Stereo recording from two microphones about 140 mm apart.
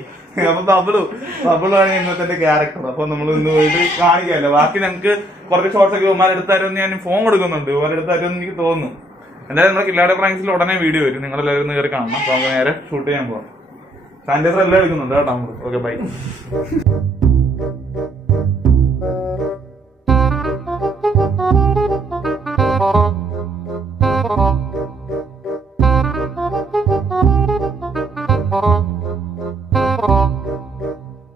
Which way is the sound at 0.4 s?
15° right (ahead or behind).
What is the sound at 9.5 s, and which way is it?
A man's voice, 15° right (ahead or behind).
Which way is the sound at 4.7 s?
15° right (ahead or behind).